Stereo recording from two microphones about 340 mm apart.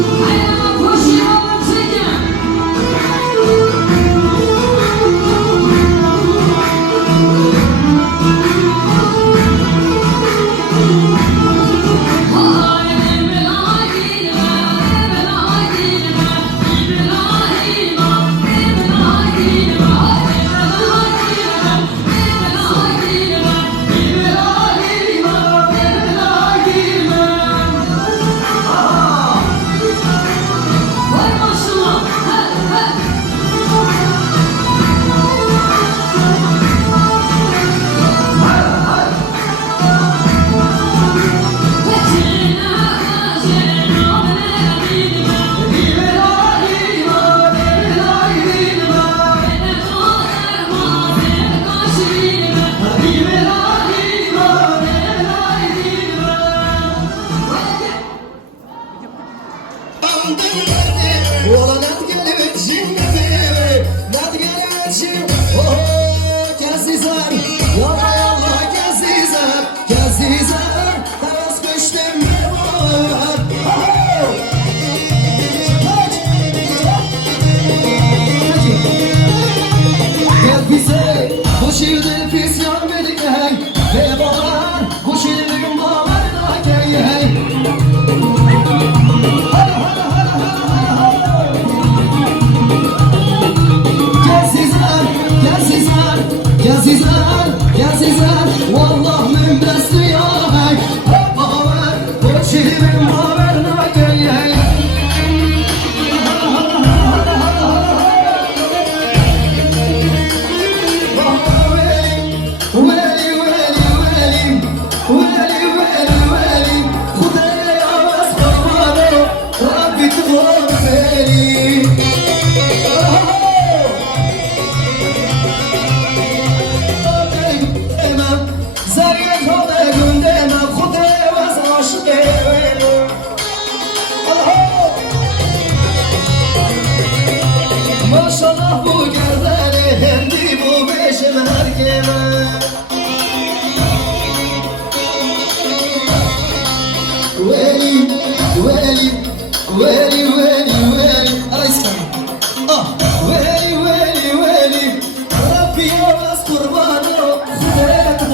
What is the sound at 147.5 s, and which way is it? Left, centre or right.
Music, centre.